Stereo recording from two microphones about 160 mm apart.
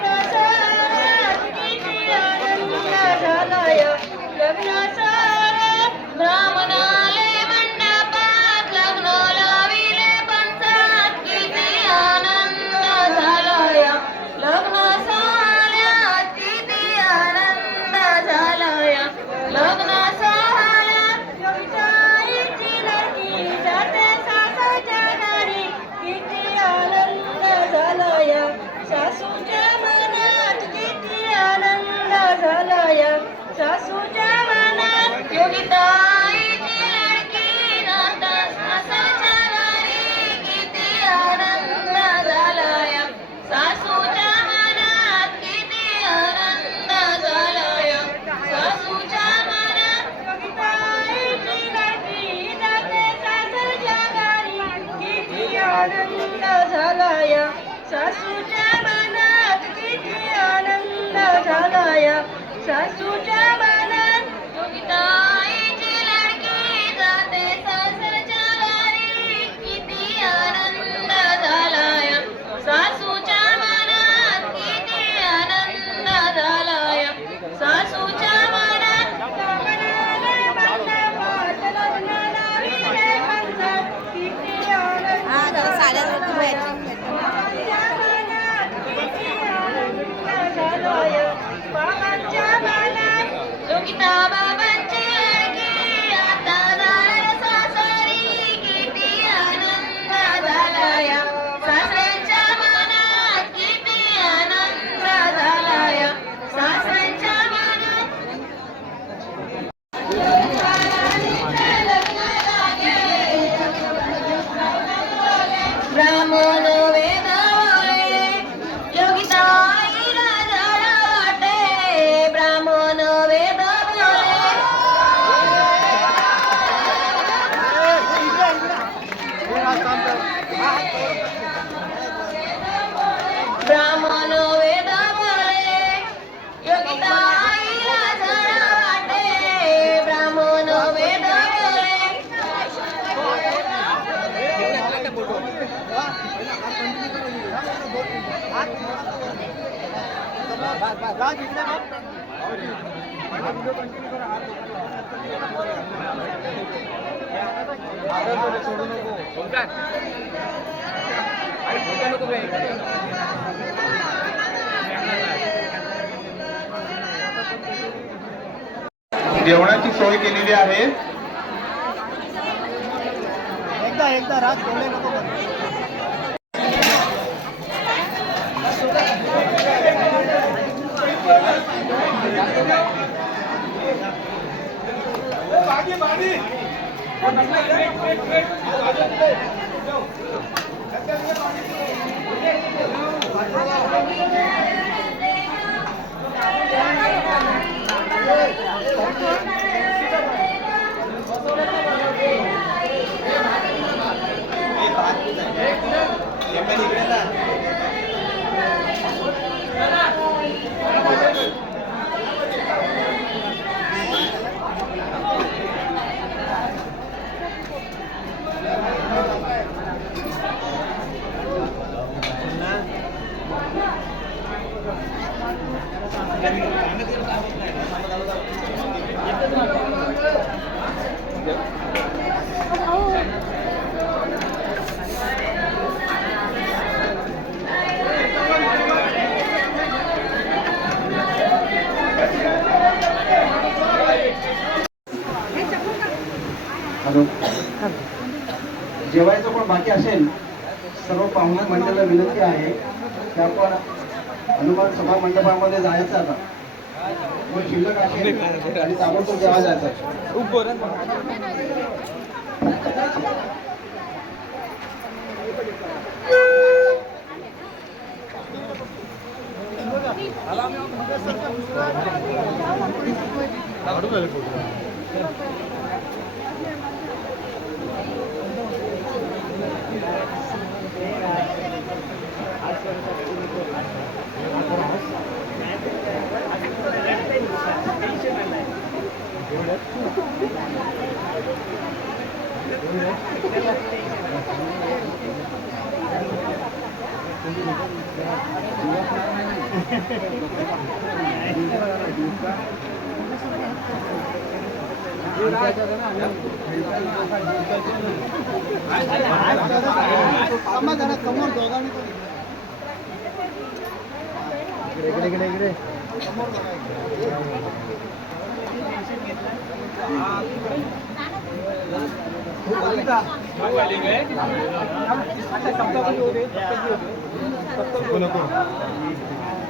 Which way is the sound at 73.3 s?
Centre (ahead or behind).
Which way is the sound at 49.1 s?
5° right (ahead or behind).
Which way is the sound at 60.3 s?
5° right (ahead or behind).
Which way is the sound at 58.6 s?
5° right (ahead or behind).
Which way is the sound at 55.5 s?
10° right (ahead or behind).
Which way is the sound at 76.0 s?
Centre (ahead or behind).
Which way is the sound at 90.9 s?
5° right (ahead or behind).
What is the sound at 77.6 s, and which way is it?
Chatter, centre (ahead or behind).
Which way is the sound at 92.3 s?
5° right (ahead or behind).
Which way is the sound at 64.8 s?
5° right (ahead or behind).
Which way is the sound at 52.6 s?
5° right (ahead or behind).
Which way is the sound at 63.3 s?
5° right (ahead or behind).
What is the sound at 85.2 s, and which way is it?
Chatter, 20° right (ahead or behind).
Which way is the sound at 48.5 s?
5° right (ahead or behind).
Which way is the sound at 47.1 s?
5° right (ahead or behind).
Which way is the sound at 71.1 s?
Centre (ahead or behind).